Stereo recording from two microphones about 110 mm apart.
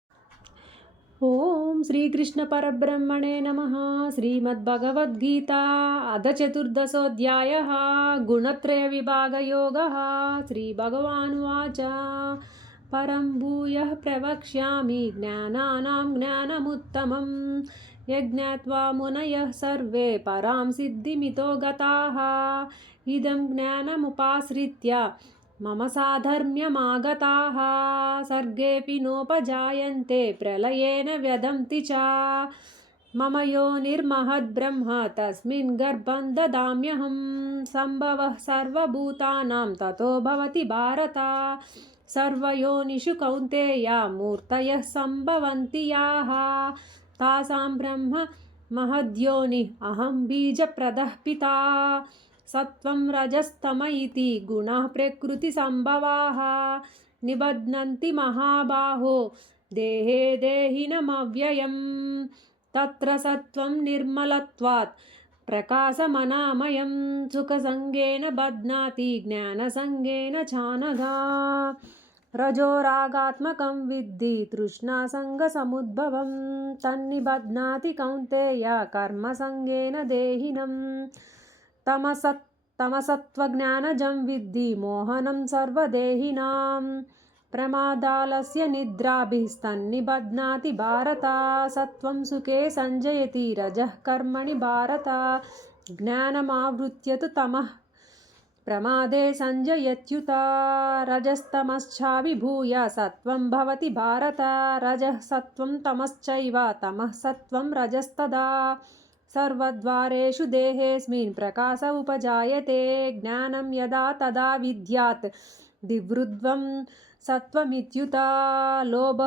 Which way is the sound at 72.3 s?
25° right (ahead or behind).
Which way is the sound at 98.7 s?
35° right (ahead or behind).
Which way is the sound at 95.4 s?
35° right (ahead or behind).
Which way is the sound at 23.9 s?
55° right (ahead or behind).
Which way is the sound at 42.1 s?
45° right (ahead or behind).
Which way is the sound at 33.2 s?
40° right (ahead or behind).